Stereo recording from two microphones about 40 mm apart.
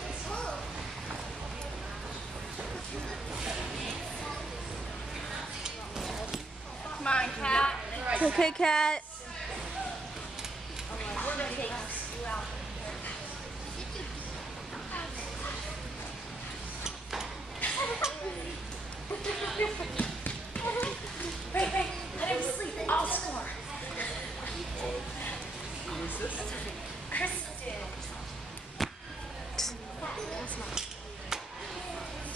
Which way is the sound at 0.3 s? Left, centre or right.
Left.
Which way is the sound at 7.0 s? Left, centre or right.
Left.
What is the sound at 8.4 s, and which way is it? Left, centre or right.
A woman's voice, centre.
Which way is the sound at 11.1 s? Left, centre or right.
Left.